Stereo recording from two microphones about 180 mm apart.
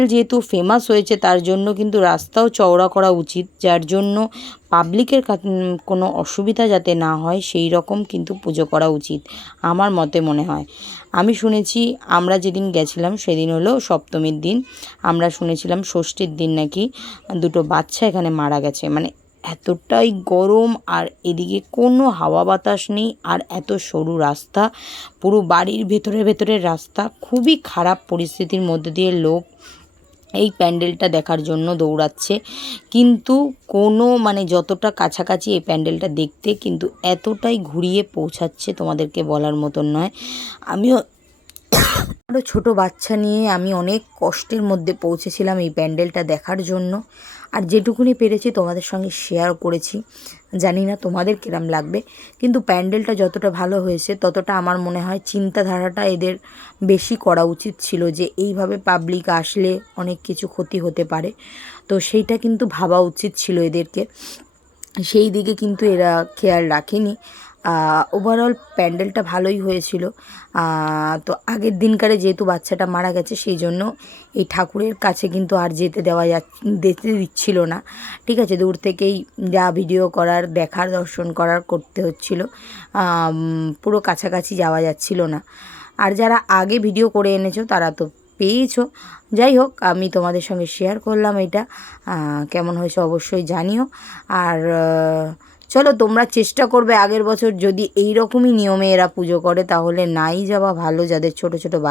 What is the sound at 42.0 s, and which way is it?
Speech, 10° left (ahead or behind).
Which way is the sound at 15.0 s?
5° left (ahead or behind).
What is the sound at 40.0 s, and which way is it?
Speech, 25° right (ahead or behind).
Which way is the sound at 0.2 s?
Centre (ahead or behind).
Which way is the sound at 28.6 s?
Centre (ahead or behind).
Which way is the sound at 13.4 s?
5° left (ahead or behind).